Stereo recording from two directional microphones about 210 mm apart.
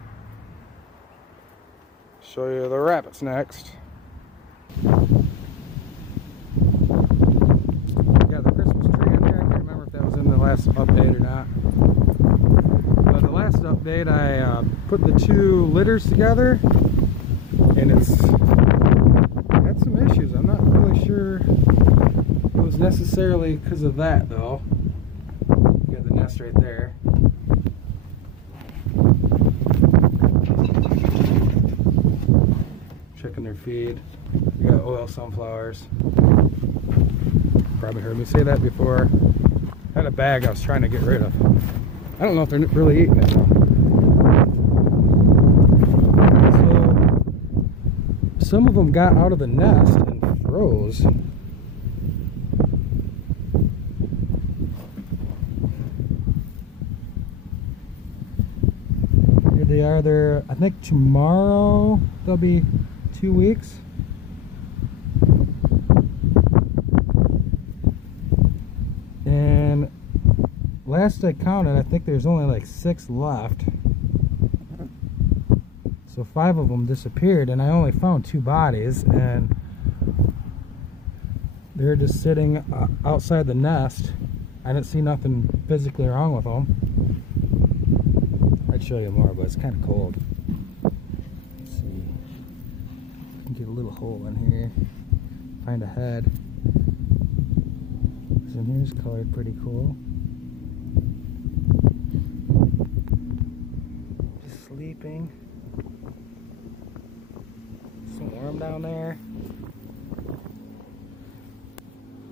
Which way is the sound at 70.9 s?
15° left (ahead or behind).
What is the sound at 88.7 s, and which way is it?
Speech, 25° left (ahead or behind).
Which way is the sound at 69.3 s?
15° left (ahead or behind).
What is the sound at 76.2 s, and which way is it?
Speech, 15° left (ahead or behind).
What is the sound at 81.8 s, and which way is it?
Speech, 15° left (ahead or behind).